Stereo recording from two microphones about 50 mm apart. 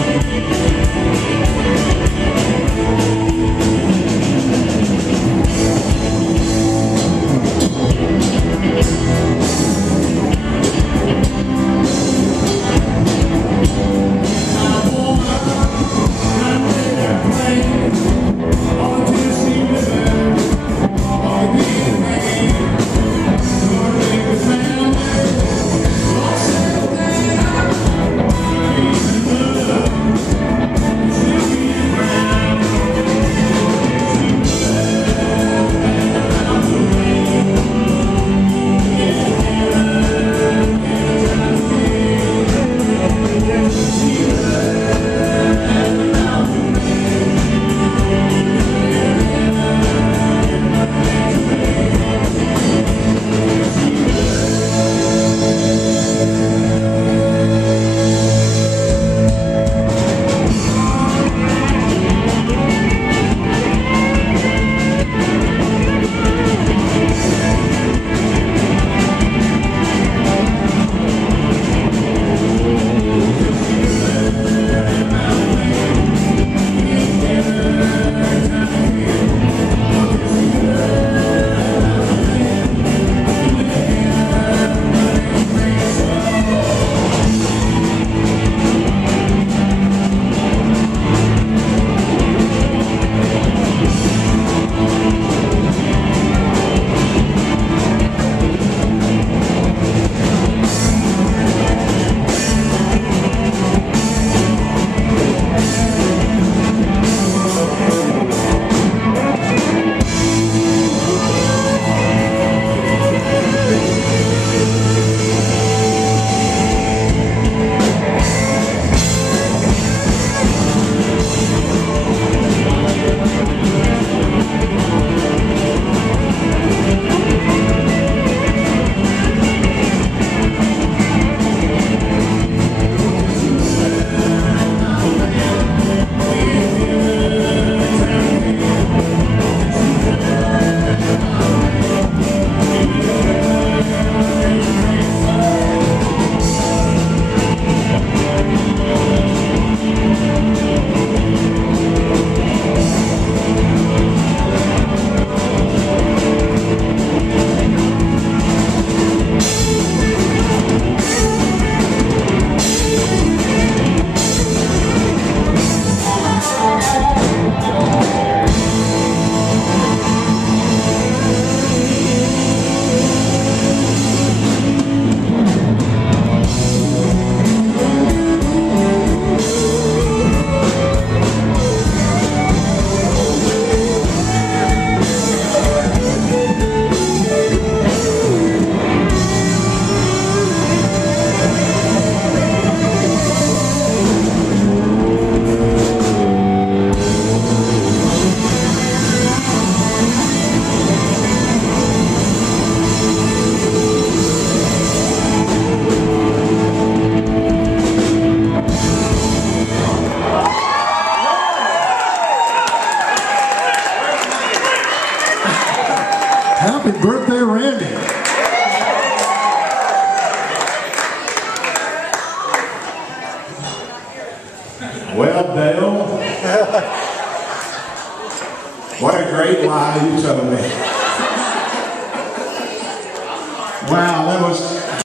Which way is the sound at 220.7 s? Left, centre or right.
Left.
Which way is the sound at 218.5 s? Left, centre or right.
Left.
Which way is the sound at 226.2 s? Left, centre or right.
Left.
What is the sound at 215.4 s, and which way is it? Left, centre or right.
Run, left.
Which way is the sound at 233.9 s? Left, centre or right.
Left.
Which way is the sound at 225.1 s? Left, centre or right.
Left.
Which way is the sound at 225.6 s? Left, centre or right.
Centre.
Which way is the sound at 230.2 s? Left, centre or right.
Left.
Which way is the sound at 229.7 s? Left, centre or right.
Left.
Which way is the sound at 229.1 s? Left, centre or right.
Centre.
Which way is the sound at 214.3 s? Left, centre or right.
Centre.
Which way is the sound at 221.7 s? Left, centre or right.
Left.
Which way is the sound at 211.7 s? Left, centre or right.
Left.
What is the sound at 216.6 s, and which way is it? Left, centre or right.
Speech, left.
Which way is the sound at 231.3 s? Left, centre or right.
Left.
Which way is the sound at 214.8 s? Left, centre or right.
Left.